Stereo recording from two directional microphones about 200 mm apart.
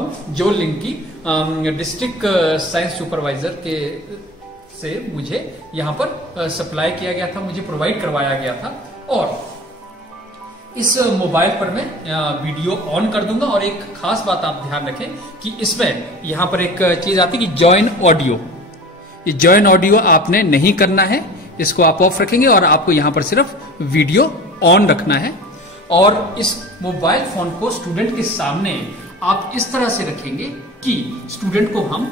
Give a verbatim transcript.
जो लिंक की district science supervisor के से मुझे यहाँ पर सप्लाई किया गया था, मुझे प्रोवाइड करवाया गया था। और इस मोबाइल पर मैं वीडियो ऑन कर दूंगा। और एक खास बात आप ध्यान रखें कि इसमें यहाँ पर एक चीज आती है कि जॉइन ऑडियो, ये जॉइन ऑडियो आपने नहीं करना है, इसको आप ऑफ रखेंगे और आपको यहाँ पर सिर्फ वीडियो ऑन रखना है। और इस मोबाइल फोन को स्टूडेंट के सामने आप इस तरह से रखेंगे कि स्टूडेंट को हम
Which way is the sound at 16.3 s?
10° left (ahead or behind).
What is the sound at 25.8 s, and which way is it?
Speech, 25° left (ahead or behind).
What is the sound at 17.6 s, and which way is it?
Speech, 30° left (ahead or behind).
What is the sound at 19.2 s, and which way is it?
A man's voice, 45° left (ahead or behind).